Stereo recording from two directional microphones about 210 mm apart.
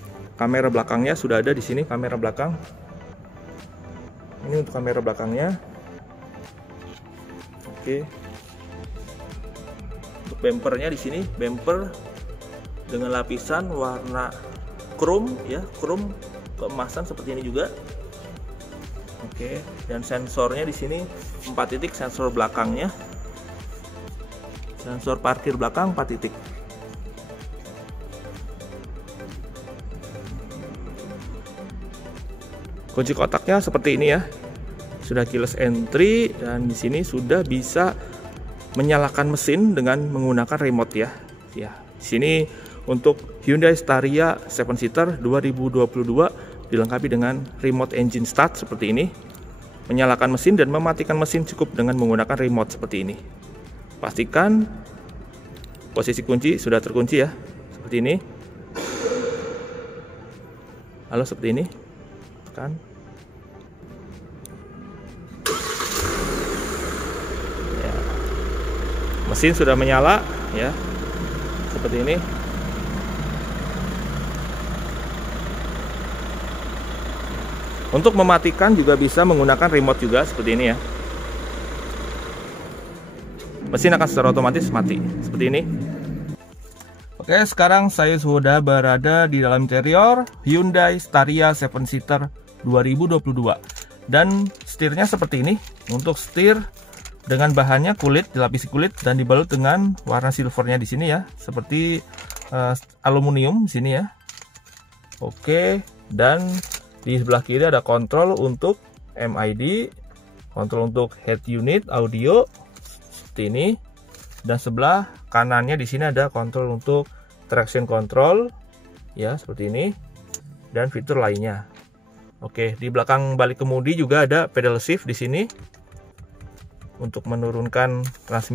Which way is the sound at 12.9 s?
Centre (ahead or behind).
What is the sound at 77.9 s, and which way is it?
A man's voice, centre (ahead or behind).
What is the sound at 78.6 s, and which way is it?
Speech, 20° left (ahead or behind).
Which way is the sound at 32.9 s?
Centre (ahead or behind).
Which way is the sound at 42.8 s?
5° left (ahead or behind).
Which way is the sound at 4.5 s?
15° left (ahead or behind).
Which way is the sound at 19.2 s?
Centre (ahead or behind).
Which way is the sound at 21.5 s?
5° left (ahead or behind).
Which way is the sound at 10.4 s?
Centre (ahead or behind).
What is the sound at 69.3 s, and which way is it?
Speech, centre (ahead or behind).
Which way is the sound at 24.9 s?
Centre (ahead or behind).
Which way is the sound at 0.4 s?
10° left (ahead or behind).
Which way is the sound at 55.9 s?
Centre (ahead or behind).